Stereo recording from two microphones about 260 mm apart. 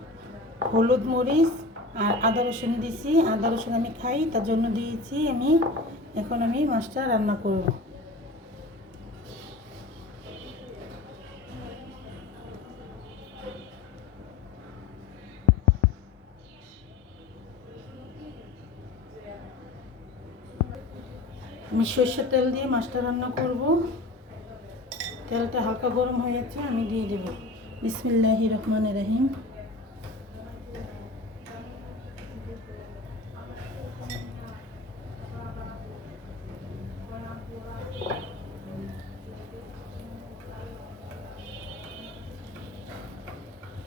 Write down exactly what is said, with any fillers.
হলুদ মরিচ আর আদা রসুন দিয়েছি। আদা রসুন আমি খাই, তার জন্য দিয়েছি আমি। এখন আমি মাছটা রান্না করব। আমি সরষের তেল দিয়ে মাছটা রান্না করব। তেলটা হালকা গরম হয়ে যাচ্ছে, আমি দিয়ে দেব। বিসমিল্লাহির রহমানির রহিম।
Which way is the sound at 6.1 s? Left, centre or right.
Right.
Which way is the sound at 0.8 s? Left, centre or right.
Right.